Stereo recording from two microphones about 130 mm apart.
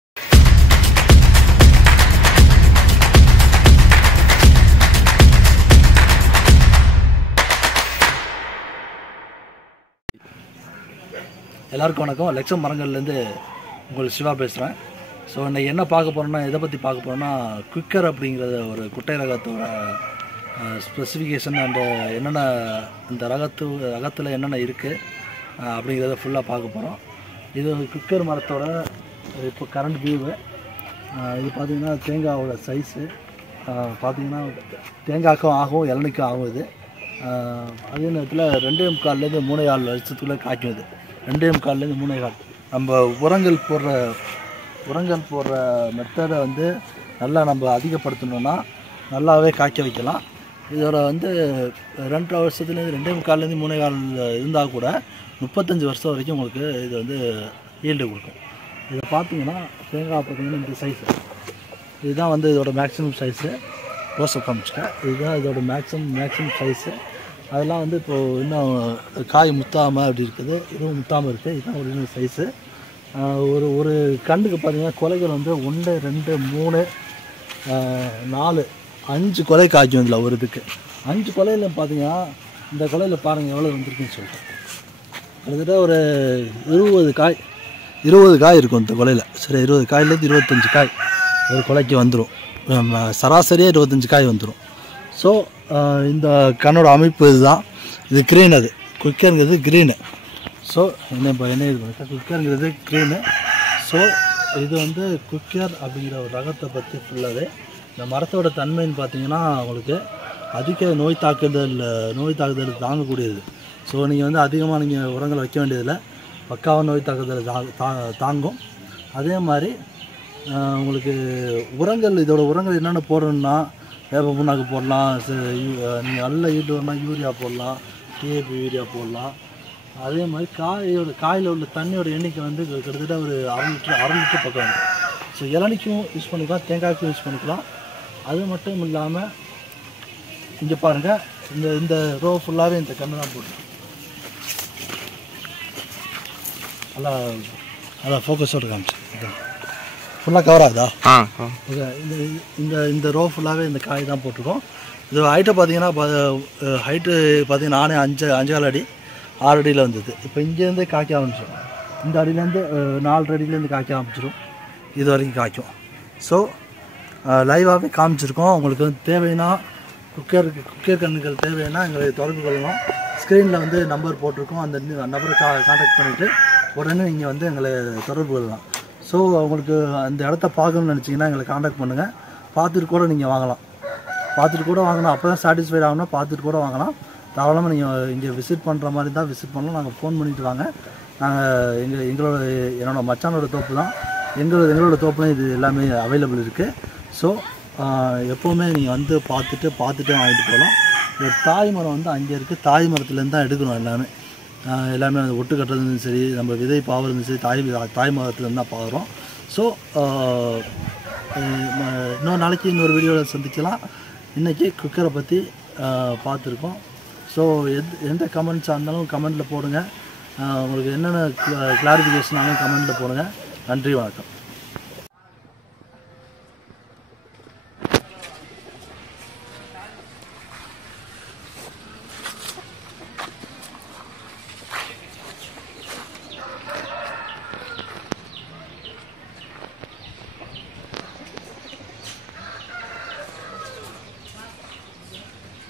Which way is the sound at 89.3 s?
20° left (ahead or behind).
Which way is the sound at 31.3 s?
10° left (ahead or behind).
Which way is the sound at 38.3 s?
5° left (ahead or behind).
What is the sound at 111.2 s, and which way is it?
Speech, 15° right (ahead or behind).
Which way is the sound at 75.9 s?
15° left (ahead or behind).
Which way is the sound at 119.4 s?
15° right (ahead or behind).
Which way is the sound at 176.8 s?
Centre (ahead or behind).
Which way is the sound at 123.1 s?
10° right (ahead or behind).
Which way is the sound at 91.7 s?
25° left (ahead or behind).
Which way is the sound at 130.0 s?
10° right (ahead or behind).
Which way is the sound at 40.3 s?
15° left (ahead or behind).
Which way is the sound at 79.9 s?
20° left (ahead or behind).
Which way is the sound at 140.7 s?
15° right (ahead or behind).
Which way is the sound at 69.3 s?
45° left (ahead or behind).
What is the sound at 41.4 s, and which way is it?
Speech, centre (ahead or behind).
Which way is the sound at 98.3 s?
55° left (ahead or behind).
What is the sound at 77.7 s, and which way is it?
Speech, 35° left (ahead or behind).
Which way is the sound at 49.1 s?
25° left (ahead or behind).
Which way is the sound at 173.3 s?
Centre (ahead or behind).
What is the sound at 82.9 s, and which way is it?
Speech, 45° left (ahead or behind).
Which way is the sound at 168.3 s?
20° right (ahead or behind).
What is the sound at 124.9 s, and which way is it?
Speech, 10° left (ahead or behind).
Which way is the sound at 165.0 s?
5° left (ahead or behind).